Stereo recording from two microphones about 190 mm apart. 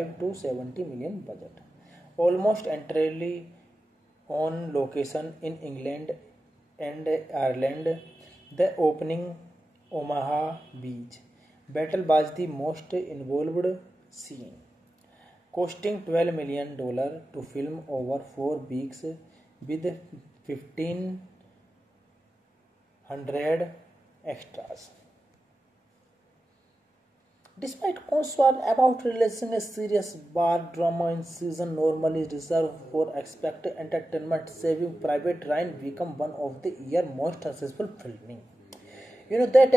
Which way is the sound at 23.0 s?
5° left (ahead or behind).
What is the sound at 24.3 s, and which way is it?
Speech, 20° right (ahead or behind).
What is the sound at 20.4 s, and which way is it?
Speech, 5° left (ahead or behind).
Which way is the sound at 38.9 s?
Centre (ahead or behind).